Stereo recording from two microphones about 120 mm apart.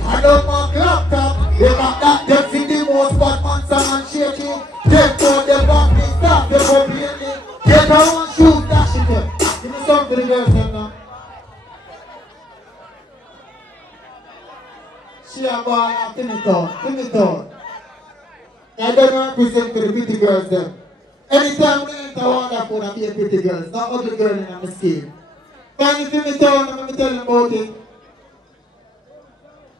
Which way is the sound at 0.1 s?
30° left (ahead or behind).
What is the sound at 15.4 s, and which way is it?
A man's voice, 35° left (ahead or behind).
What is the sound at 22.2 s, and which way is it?
Speech, 25° left (ahead or behind).